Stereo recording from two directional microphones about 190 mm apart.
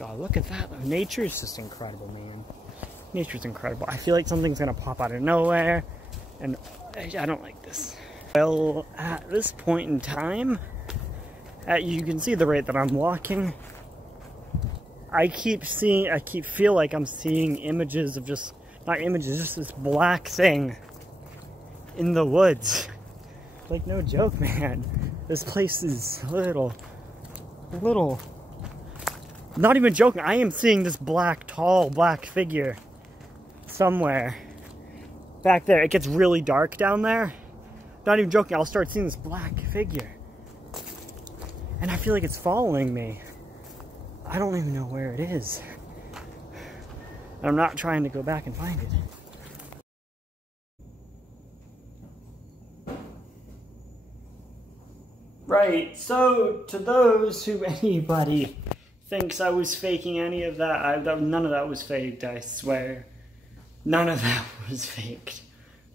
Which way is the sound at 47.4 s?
5° right (ahead or behind).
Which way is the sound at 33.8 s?
10° right (ahead or behind).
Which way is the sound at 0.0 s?
5° right (ahead or behind).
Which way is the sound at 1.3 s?
15° left (ahead or behind).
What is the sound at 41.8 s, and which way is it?
Speech, 5° right (ahead or behind).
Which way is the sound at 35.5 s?
5° left (ahead or behind).